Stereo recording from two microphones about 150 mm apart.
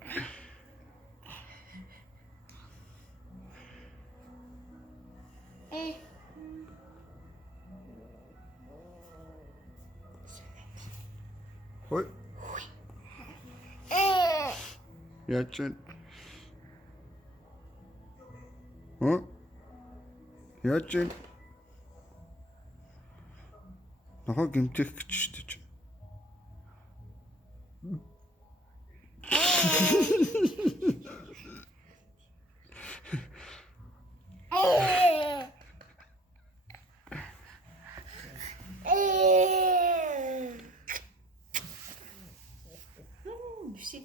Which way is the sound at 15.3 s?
Centre (ahead or behind).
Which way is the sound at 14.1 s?
25° left (ahead or behind).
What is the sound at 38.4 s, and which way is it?
Babbling, 60° right (ahead or behind).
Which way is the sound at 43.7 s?
65° right (ahead or behind).